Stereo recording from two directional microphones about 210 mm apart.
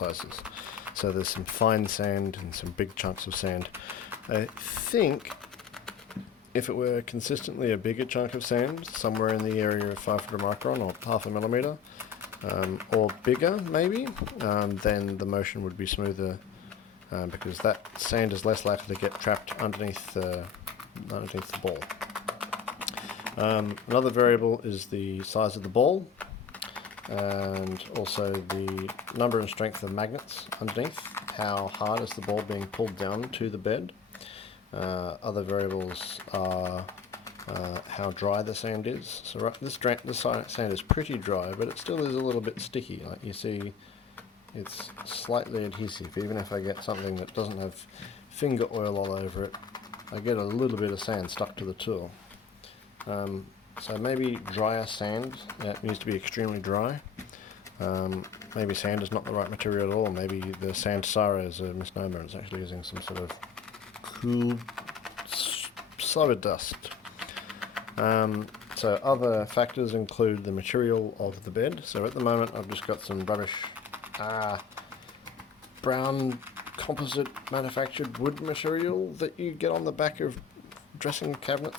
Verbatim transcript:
sizes. So there's some fine sand and some big chunks of sand. I think if it were consistently a bigger chunk of sand, somewhere in the area of five hundred micron or half a millimeter, um, or bigger maybe, um, then the motion would be smoother, um, because that sand is less likely to get trapped underneath the, underneath the ball. Um, another variable is the size of the ball, and also the number and strength of magnets underneath. How hard is the ball being pulled down to the bed? Uh, other variables are uh, how dry the sand is. So right, this, this sand is pretty dry, but it still is a little bit sticky. Like you see, it's slightly adhesive. Even if I get something that doesn't have finger oil all over it, I get a little bit of sand stuck to the tool. Um, so maybe drier sand, it needs to be extremely dry. Um, maybe sand is not the right material at all. Maybe the Sandsara is a misnomer. It's actually using some sort of cool solid dust. Um, so other factors include the material of the bed. So at the moment I've just got some rubbish uh, brown composite manufactured wood material that you get on the back of dressing cabinets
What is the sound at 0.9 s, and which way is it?
Speech, 40° left (ahead or behind).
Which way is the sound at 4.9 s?
45° left (ahead or behind).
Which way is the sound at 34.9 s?
25° left (ahead or behind).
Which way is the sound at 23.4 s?
35° left (ahead or behind).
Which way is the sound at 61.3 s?
35° left (ahead or behind).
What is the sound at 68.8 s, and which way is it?
Speech, 20° left (ahead or behind).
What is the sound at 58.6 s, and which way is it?
Speech, 35° left (ahead or behind).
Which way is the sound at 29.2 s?
30° left (ahead or behind).